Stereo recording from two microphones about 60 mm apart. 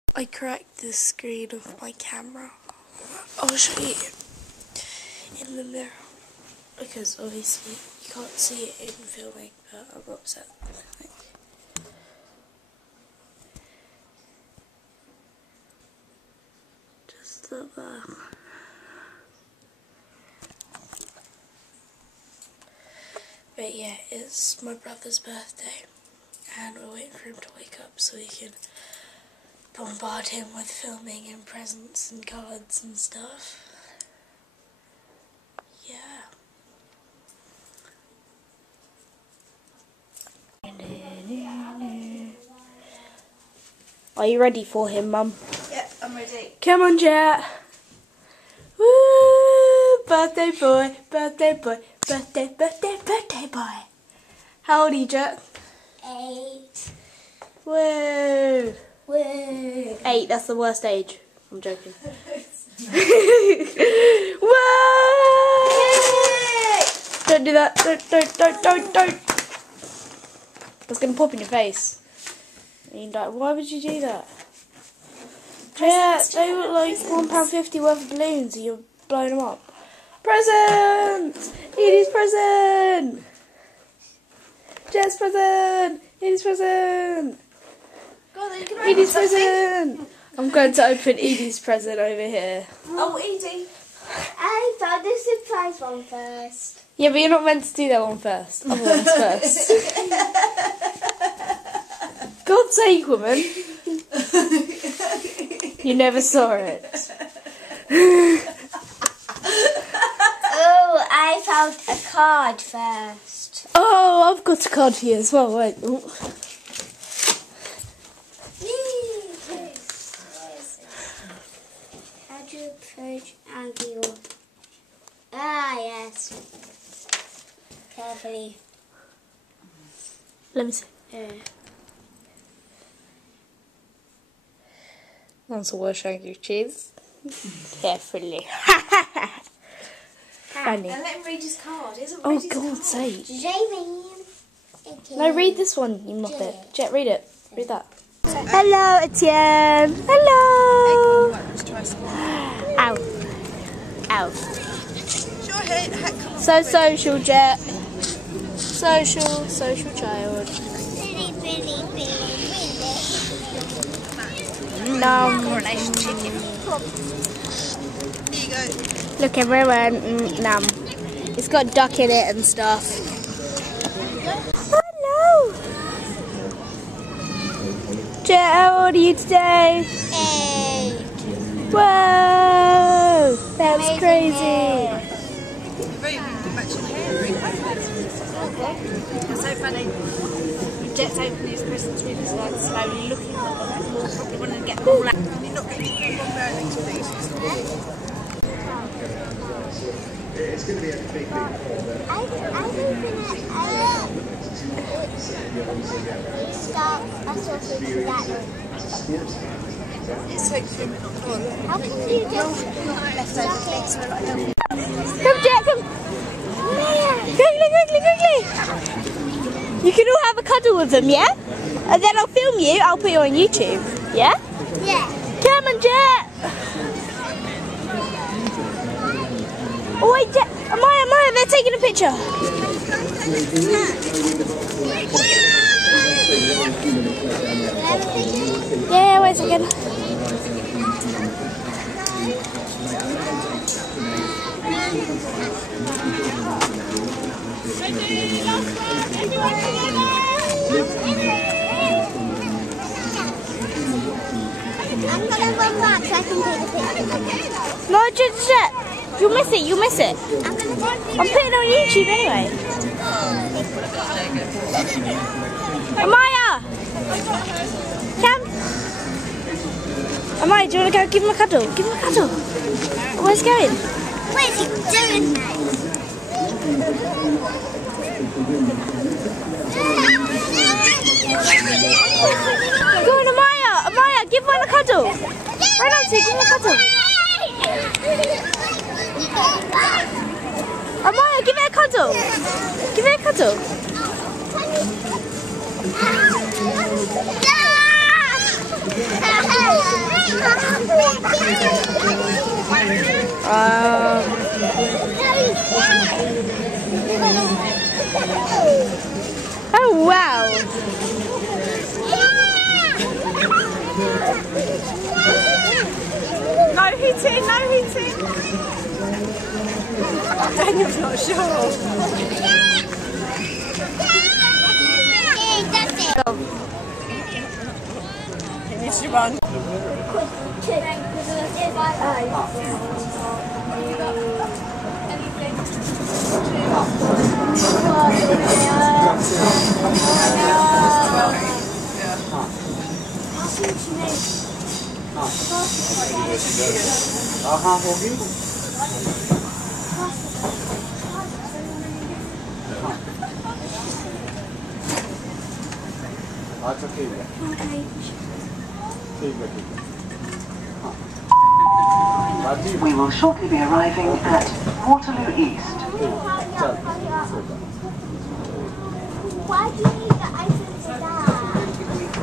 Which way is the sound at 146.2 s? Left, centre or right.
Centre.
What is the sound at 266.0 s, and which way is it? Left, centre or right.
Speech, centre.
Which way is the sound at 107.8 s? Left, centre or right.
Right.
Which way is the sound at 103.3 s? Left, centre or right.
Centre.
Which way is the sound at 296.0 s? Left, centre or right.
Centre.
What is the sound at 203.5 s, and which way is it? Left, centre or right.
Speech, right.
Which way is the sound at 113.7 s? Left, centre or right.
Left.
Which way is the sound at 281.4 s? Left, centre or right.
Centre.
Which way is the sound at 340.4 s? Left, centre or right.
Centre.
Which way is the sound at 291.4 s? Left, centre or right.
Centre.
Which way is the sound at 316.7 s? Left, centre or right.
Left.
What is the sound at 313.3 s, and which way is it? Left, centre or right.
Children playing, right.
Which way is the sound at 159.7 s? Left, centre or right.
Right.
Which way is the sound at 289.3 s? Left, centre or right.
Left.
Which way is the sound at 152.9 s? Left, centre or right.
Centre.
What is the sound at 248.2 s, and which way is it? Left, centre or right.
Speech, centre.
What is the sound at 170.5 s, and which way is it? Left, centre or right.
Speech, right.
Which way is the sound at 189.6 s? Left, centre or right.
Right.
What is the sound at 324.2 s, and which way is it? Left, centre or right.
Run, right.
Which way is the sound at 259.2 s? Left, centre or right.
Left.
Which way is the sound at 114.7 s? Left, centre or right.
Centre.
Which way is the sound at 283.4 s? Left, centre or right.
Left.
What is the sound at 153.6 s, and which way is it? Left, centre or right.
Clip-clop, centre.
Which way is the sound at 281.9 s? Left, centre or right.
Centre.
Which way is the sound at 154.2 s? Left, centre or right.
Centre.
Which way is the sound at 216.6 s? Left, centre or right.
Right.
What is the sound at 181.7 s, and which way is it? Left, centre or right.
Speech, right.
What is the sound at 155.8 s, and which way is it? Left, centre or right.
Hubbub, centre.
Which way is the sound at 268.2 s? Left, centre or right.
Centre.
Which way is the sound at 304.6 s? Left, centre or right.
Right.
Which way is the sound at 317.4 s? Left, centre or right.
Left.